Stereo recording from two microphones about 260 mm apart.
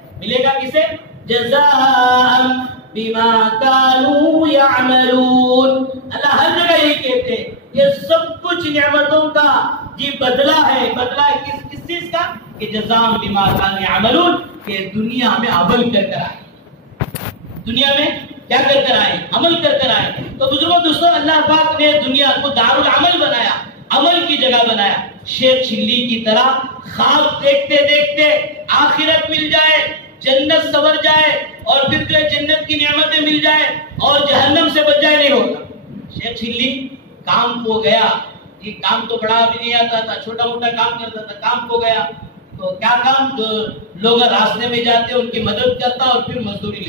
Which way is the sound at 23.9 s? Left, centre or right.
Right.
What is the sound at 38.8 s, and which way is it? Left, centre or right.
A man's voice, right.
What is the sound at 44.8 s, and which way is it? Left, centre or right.
A man's voice, right.